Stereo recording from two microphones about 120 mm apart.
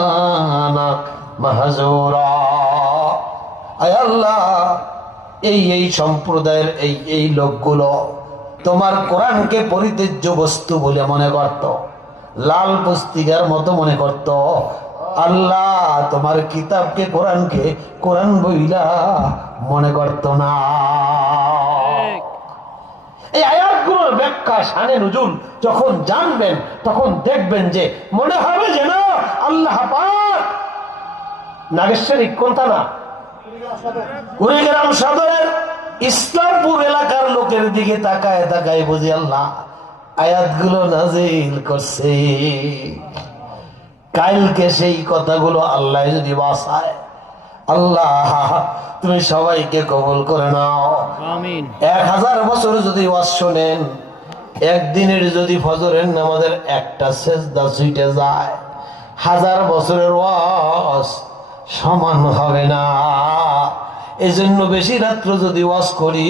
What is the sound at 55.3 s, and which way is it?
A man's voice, 55° right (ahead or behind).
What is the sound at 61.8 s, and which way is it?
A man's voice, 30° right (ahead or behind).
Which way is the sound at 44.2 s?
25° right (ahead or behind).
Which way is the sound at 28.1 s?
40° right (ahead or behind).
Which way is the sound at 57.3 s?
40° right (ahead or behind).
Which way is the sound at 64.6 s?
65° right (ahead or behind).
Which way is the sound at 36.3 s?
25° right (ahead or behind).